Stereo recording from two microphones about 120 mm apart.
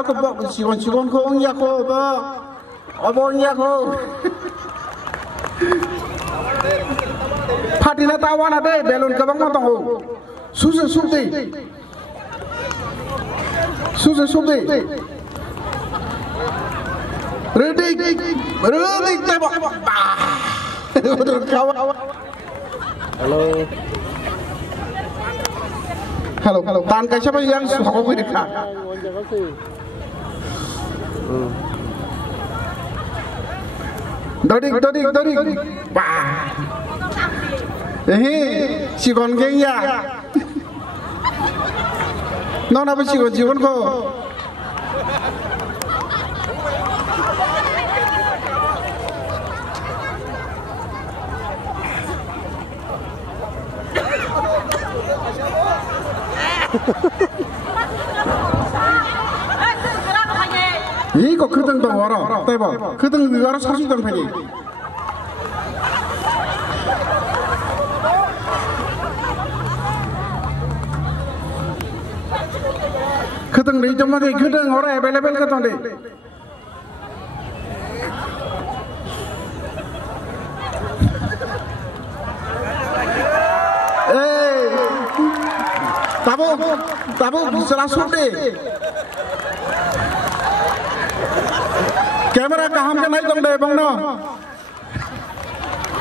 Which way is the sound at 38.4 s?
5° left (ahead or behind).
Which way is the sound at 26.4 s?
5° left (ahead or behind).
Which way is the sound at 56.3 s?
5° left (ahead or behind).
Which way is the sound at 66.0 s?
45° left (ahead or behind).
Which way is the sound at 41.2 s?
50° left (ahead or behind).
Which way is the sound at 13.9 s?
10° left (ahead or behind).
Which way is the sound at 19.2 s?
5° left (ahead or behind).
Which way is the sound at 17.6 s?
10° left (ahead or behind).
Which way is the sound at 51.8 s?
50° left (ahead or behind).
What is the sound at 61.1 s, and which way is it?
A man's voice, 15° left (ahead or behind).